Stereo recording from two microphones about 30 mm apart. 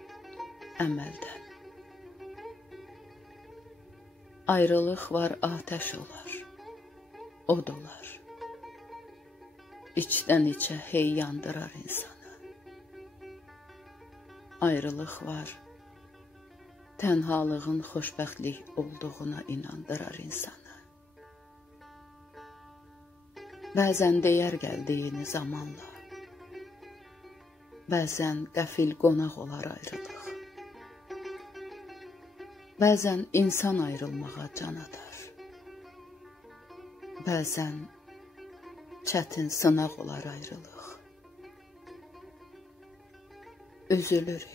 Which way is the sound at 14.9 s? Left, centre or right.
Left.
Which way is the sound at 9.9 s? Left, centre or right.
Left.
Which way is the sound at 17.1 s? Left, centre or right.
Left.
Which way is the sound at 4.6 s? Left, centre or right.
Left.